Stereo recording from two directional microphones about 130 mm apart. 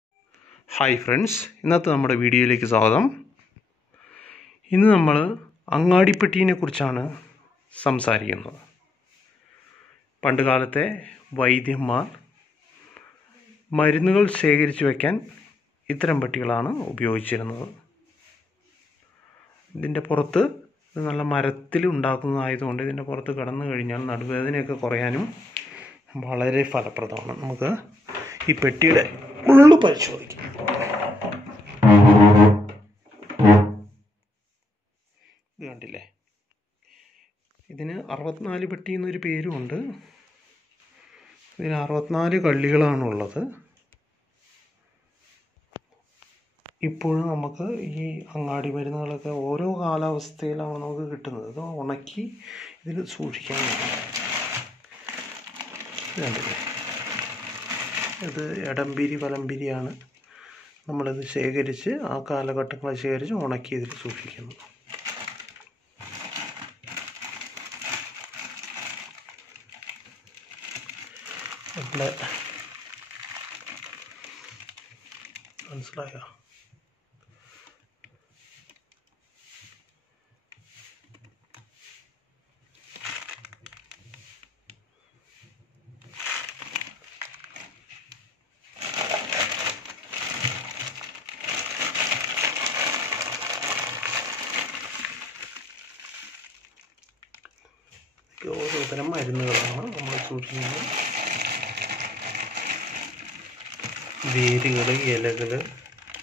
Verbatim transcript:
Hi friends, ഇന്നത്തെ നമ്മുടെ വീഡിയോയിലേക്ക് സ്വാഗതം. ഇന്ന് നമ്മൾ അങ്ങാടിപ്പെട്ടിയെ കുറിച്ചാണ് സംസാരിക്കുന്നത്. പണ്ടുകാലത്തെ വൈദ്യന്മാർ മരുന്നുകൾ ശേഖരിച്ചു വയ്ക്കാൻ ഇത്തരം പെട്ടികളാണ് ഉപയോഗിച്ചിരുന്നത്. ഇതിൻ്റെ പുറത്ത് ഇത് നല്ല മരത്തിൽ ഉണ്ടാക്കുന്നതായതുകൊണ്ട് ഇതിൻ്റെ പുറത്ത് കിടന്നു കഴിഞ്ഞാൽ നടുവേദനയൊക്കെ കുറയാനും വളരെ ഫലപ്രദമാണ്. നമുക്ക് ഈ പെട്ടിയുടെ ഉള്ളു പരിശോധിക്കാം. ഇത് കണ്ടില്ലേ, ഇതിന് അറുപത്തിനാല് പെട്ടി എന്നൊരു പേരുമുണ്ട്. ഇതിന് അറുപത്തിനാല് കള്ളികളാണുള്ളത്. ഇപ്പോഴും നമുക്ക് ഈ അങ്ങാടി മരുന്നുകളൊക്കെ ഓരോ കാലാവസ്ഥയിലാണ് നമുക്ക് കിട്ടുന്നത്. ഇത് ഉണക്കി ഇതിൽ സൂക്ഷിക്കാൻ കണ്ടില്ലേ, ഇത് എടംപിരി വലംപിരിയാണ്. നമ്മളിത് ശേഖരിച്ച് ആ കാലഘട്ടങ്ങളെ ശേഖരിച്ച് ഉണക്കി ഇതിൽ സൂക്ഷിക്കുന്നു. ഇവിടെ മനസ്സിലായോ? ഓരോ തരം മരുന്നുകളാണ് നമ്മൾ സൂക്ഷിക്കുന്നത്. വേരുകൾ, ഇലകൾ,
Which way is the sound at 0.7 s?
20° left (ahead or behind).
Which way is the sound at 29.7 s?
35° right (ahead or behind).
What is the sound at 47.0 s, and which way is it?
Speech, 5° right (ahead or behind).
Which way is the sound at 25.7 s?
10° right (ahead or behind).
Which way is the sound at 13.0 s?
5° left (ahead or behind).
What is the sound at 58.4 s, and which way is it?
Speech, centre (ahead or behind).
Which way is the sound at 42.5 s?
5° right (ahead or behind).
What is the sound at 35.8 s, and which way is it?
Speech, centre (ahead or behind).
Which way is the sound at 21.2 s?
10° left (ahead or behind).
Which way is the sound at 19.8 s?
10° left (ahead or behind).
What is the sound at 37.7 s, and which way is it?
Speech, centre (ahead or behind).